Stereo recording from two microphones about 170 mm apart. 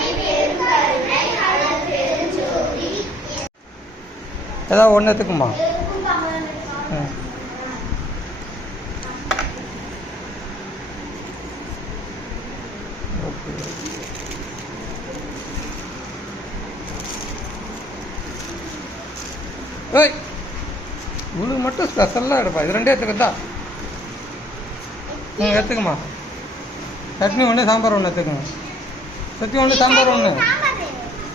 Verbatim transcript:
ஏதாவது ஒன்று எடுத்துக்குமா? ஓய் உங்களுக்கு மட்டும் ஸ்பெஷலாக எடுப்பா. இது ரெண்டே எடுத்துக்கிட்டா நீங்கள் எடுத்துக்குமா? சட்னி ஒன்று, சாம்பார் ஒன்று எடுத்துக்குங்க. சட்னி ஒன்று, சாம்பார் ஒன்று.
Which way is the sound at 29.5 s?
25° left (ahead or behind).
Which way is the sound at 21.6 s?
20° left (ahead or behind).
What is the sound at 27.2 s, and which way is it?
Speech, 20° left (ahead or behind).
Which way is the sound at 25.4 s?
5° left (ahead or behind).